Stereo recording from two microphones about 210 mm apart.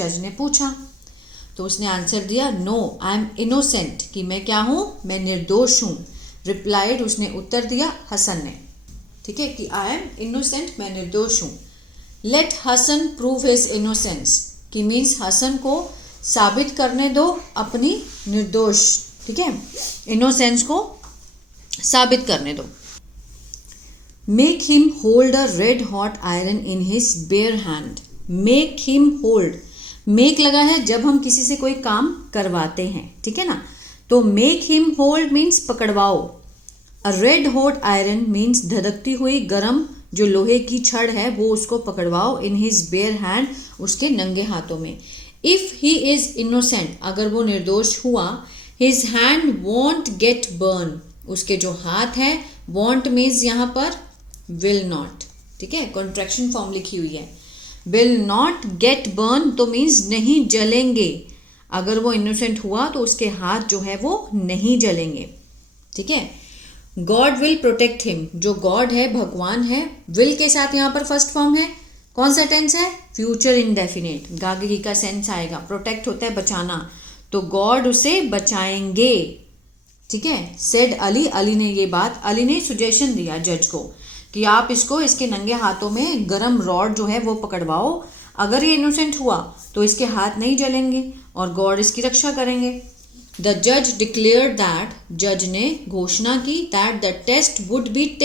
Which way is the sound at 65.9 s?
20° left (ahead or behind).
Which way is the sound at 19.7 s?
10° left (ahead or behind).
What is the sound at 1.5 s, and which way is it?
A woman's voice, 25° left (ahead or behind).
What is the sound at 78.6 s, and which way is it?
A woman's voice, 10° left (ahead or behind).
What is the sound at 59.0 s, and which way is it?
A woman's voice, 5° left (ahead or behind).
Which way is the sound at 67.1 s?
35° left (ahead or behind).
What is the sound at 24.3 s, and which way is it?
Speech, 15° left (ahead or behind).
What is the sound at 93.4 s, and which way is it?
Speech, 25° left (ahead or behind).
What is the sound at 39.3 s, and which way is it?
A woman's voice, 10° left (ahead or behind).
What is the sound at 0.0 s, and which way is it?
A woman's voice, 10° left (ahead or behind).